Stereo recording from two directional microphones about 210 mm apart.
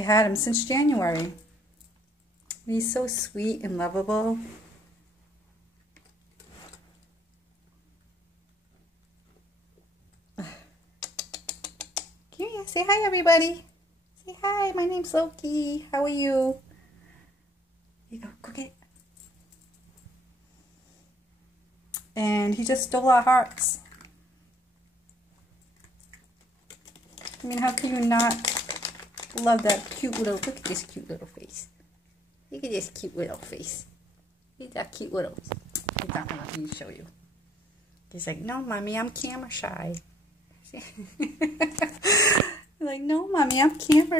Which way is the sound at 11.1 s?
15° left (ahead or behind).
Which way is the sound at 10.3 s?
10° left (ahead or behind).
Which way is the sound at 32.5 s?
Centre (ahead or behind).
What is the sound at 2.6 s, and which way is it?
A child's voice, 15° left (ahead or behind).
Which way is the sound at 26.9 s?
20° left (ahead or behind).